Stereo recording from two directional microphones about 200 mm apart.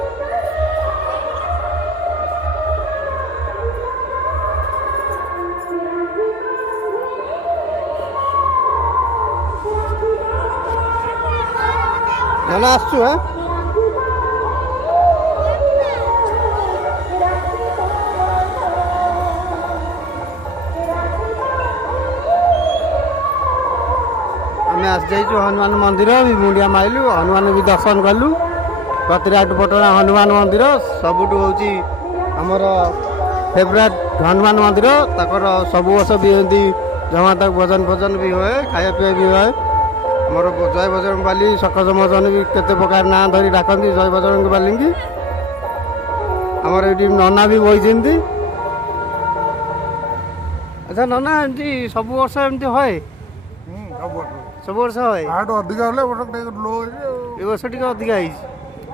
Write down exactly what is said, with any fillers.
না আসছো হ্যাঁ ଆମେ ଆସିଯାଇଛୁ ହନୁମାନ ମନ୍ଦିର ମୁଣ୍ଡିଆ ମାଇଲୁ ହନୁମାନ ବି ଦର୍ଶନ କଲୁ କତିରାଟ ପଟଣା ହନୁମାନ ମନ୍ଦିର ସବୁଠୁ ହେଉଛି ଆମର ଫେଭରାଇଟ୍ ହନୁମାନ ମନ୍ଦିର ତାଙ୍କର ସବୁ ବର୍ଷ ବି ଏମିତି ଜଗନ୍ନାଥଙ୍କୁ ଭଜନ ଫଜନ ବି ହୁଏ ଖାଇବା ପିଇବା ବି ହୁଏ ଆମର ଜୟ ବଜରଙ୍ଗ ବାଲି ସକସ ମଜନ ବି କେତେ ପ୍ରକାର ନାଁ ଧରି ଡାକନ୍ତି ଜୟ ବଜରଙ୍ଗ ବାଲିକି ଆମର ଏଠି ନନା ବି ବହିଛନ୍ତି ଆଚ୍ଛା ନନା ଏମିତି ସବୁ ବର୍ଷ ଏମିତି ହୁଏ ସବୁ ବର୍ଷ ହୁଏ ଅଧିକା ହେଲେ ଏ ବର୍ଷ ଟିକେ ଅଧିକା ହେଇଛି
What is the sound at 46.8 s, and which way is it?
Music, 20° left (ahead or behind).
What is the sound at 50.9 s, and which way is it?
Speech, 10° left (ahead or behind).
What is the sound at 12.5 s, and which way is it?
Speech, 15° right (ahead or behind).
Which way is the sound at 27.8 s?
30° left (ahead or behind).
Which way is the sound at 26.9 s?
15° left (ahead or behind).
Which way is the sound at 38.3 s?
5° left (ahead or behind).